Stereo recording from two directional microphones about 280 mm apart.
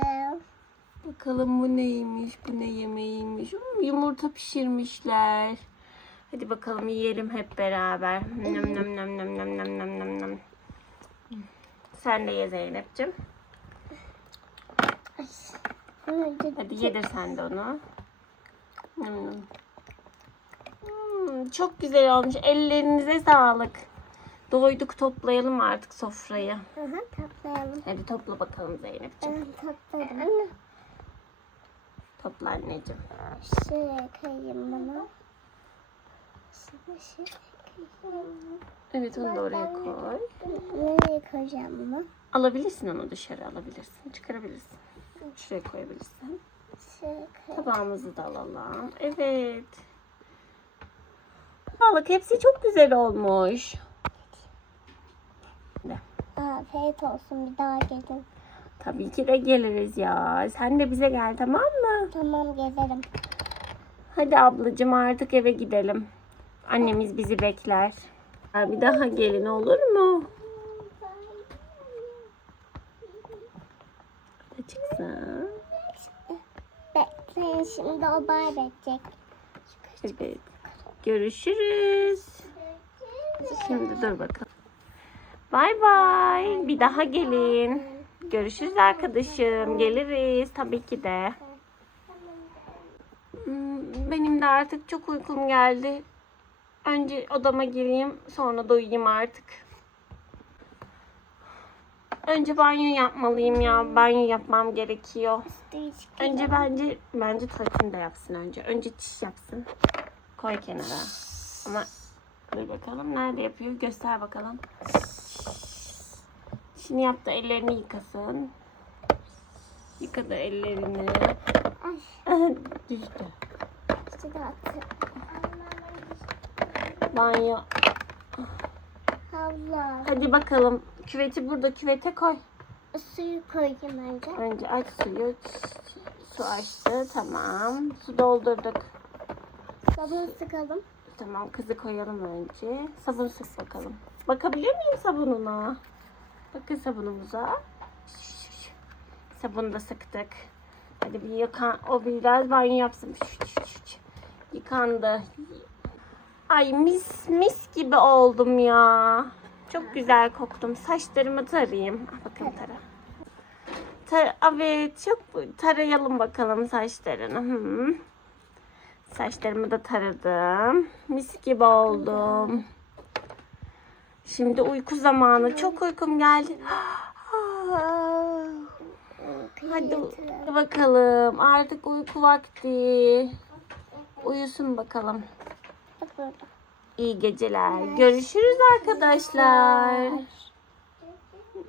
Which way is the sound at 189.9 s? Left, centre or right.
Centre.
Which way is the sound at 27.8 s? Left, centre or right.
Centre.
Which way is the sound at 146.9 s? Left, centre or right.
Centre.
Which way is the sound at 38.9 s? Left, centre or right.
Centre.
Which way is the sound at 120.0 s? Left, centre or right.
Left.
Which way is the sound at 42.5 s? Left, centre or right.
Centre.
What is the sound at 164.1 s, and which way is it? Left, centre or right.
A woman's voice, centre.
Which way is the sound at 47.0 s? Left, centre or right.
Centre.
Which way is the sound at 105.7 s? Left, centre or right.
Right.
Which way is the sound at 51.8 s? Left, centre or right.
Centre.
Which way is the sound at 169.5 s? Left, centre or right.
Centre.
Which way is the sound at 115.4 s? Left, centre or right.
Centre.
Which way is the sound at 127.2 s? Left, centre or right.
Centre.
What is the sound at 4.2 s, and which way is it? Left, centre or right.
Speech, centre.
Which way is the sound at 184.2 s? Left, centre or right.
Centre.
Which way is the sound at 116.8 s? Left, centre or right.
Centre.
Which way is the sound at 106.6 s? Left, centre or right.
Centre.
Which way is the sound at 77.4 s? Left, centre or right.
Right.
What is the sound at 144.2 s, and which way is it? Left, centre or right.
Speech, centre.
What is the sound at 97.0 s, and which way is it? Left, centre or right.
A woman's voice, centre.